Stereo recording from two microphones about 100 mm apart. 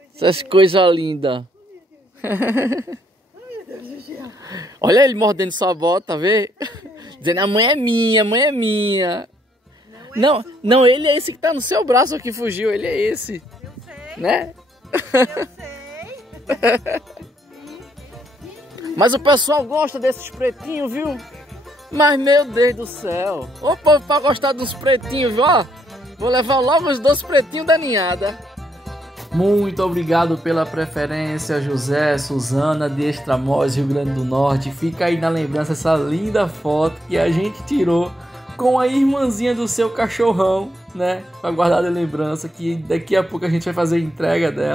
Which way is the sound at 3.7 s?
35° right (ahead or behind).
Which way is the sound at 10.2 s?
65° right (ahead or behind).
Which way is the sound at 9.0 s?
45° right (ahead or behind).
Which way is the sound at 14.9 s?
20° right (ahead or behind).